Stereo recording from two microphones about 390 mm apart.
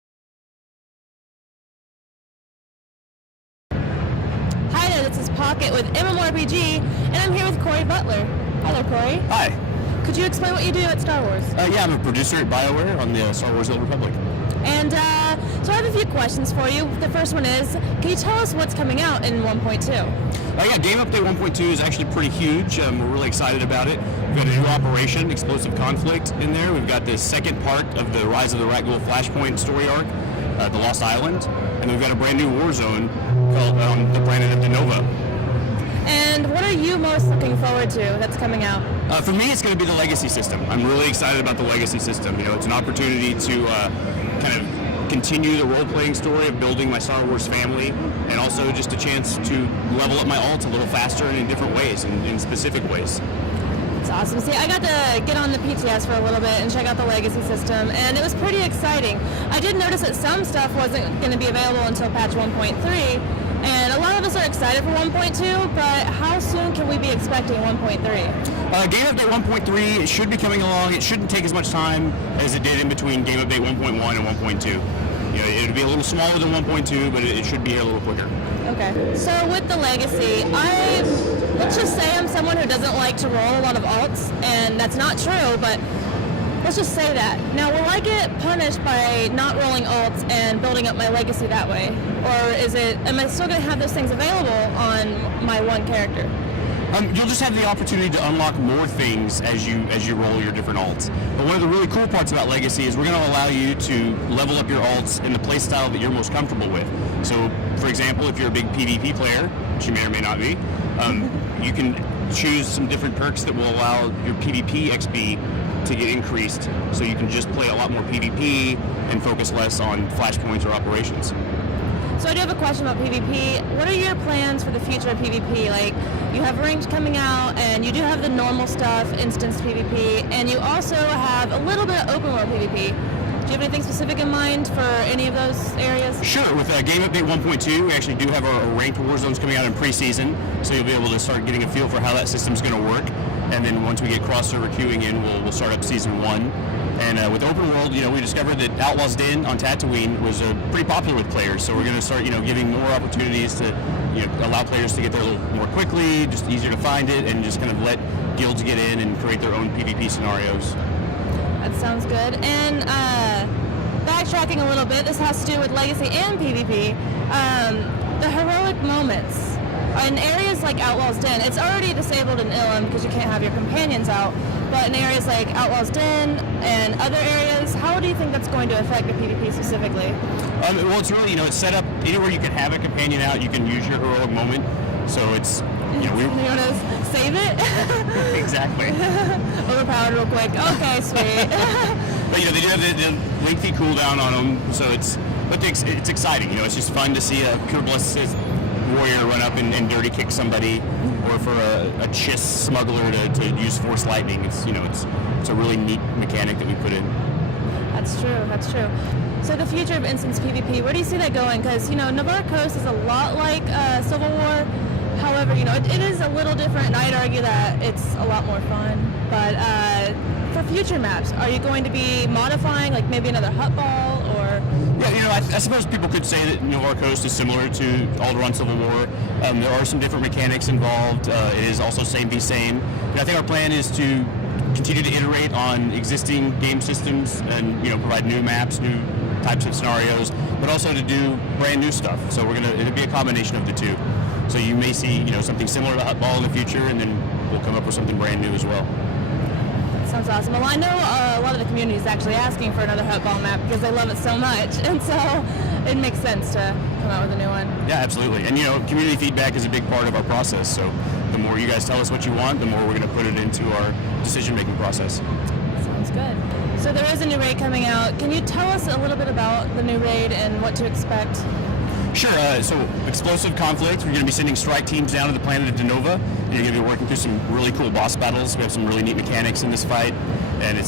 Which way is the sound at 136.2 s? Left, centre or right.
Left.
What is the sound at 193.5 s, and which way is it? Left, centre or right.
Speech, left.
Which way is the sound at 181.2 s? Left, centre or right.
Left.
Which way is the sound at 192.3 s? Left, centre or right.
Left.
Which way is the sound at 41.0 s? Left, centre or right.
Left.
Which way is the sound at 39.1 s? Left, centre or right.
Left.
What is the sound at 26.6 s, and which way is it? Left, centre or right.
Speech, left.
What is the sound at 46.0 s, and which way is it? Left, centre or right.
Speech, left.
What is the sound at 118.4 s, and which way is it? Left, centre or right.
Speech, left.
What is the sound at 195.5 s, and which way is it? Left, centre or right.
Speech, left.